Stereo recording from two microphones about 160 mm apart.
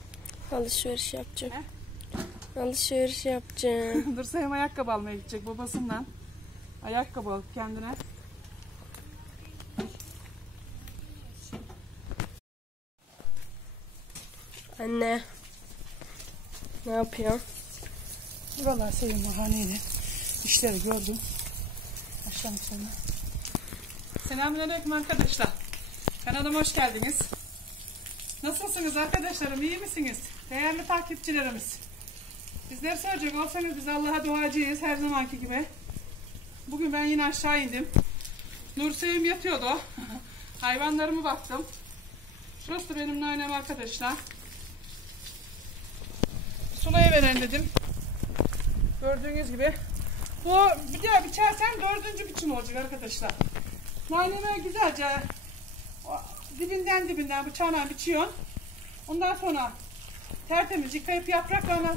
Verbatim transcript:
Alışveriş yapacağım. He? Alışveriş yapacağım. Dur, Sayım ayakkabı almaya gidecek babasından. Ayakkabı alıp kendine. Anne. Ne yapıyorsun? Vallahi Sayım bahaneydi. İşleri gördüm. Başlamış sana. Selamünaleyküm arkadaşlar. Kanalıma hoş geldiniz. Nasılsınız arkadaşlarım? İyi misiniz? Değerli takipçilerimiz. Bizleri soracak olsanız biz Allah'a duacıyız her zamanki gibi. Bugün ben yine aşağı indim. Nursevim yatıyordu. Hayvanlarımı baktım. Şurası da benim nanem arkadaşlar. Sulayıveren dedim. Gördüğünüz gibi. Bu bir daha biçersem dördüncü biçim olacak arkadaşlar. Naneme güzelce dibinden dibinden bıçağına biçiyorsun. Ondan sonra tertemiz yıkayıp yapraklarına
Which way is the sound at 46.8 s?
45° right (ahead or behind).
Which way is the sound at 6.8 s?
20° right (ahead or behind).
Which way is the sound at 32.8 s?
45° right (ahead or behind).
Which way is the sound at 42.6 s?
25° right (ahead or behind).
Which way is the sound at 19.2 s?
60° right (ahead or behind).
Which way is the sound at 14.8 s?
Centre (ahead or behind).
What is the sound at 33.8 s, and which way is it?
Speech, 60° right (ahead or behind).